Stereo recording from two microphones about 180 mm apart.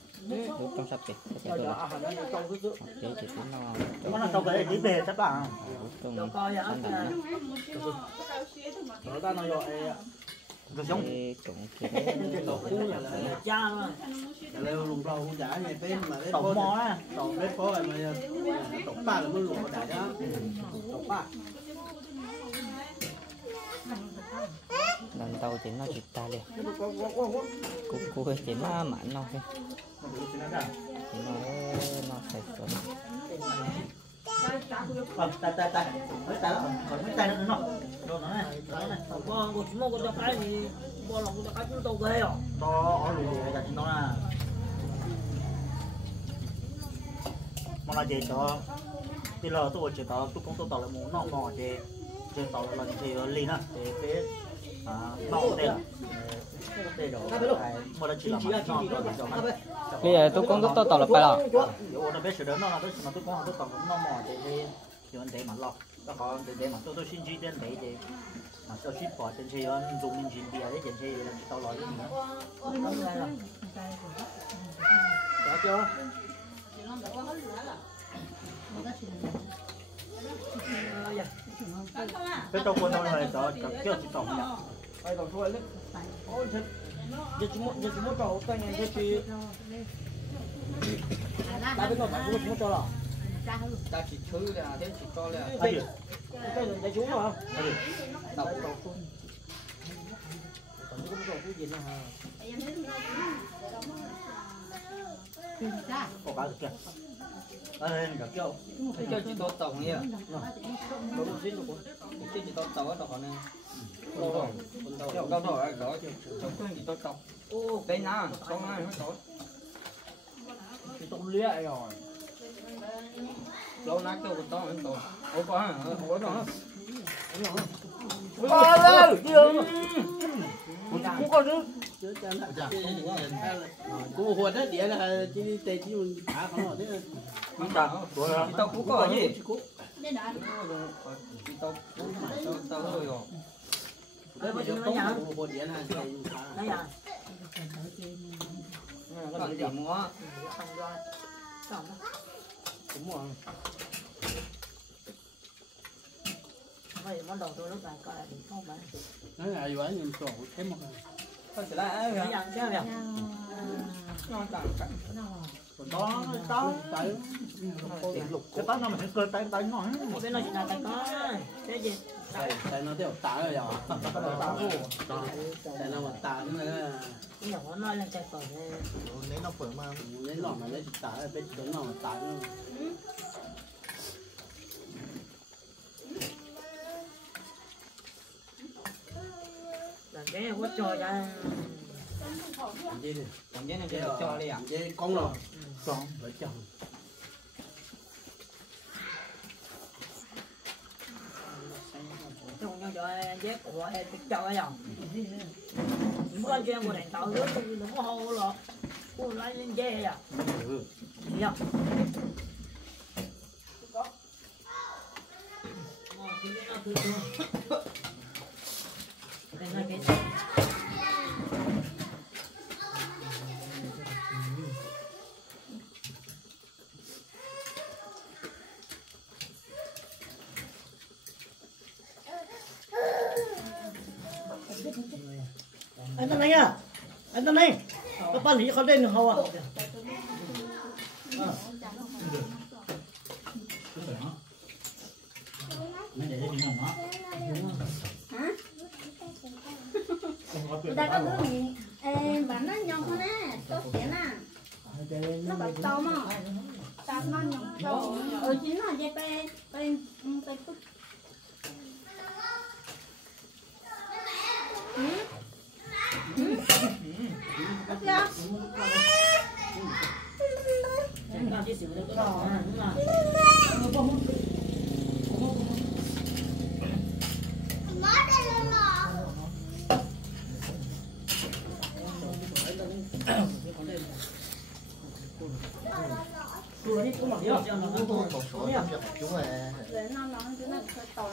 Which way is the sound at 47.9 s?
15° left (ahead or behind).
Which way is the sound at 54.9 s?
15° left (ahead or behind).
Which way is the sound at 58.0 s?
15° left (ahead or behind).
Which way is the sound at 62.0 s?
20° left (ahead or behind).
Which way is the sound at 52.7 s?
15° left (ahead or behind).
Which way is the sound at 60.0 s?
10° right (ahead or behind).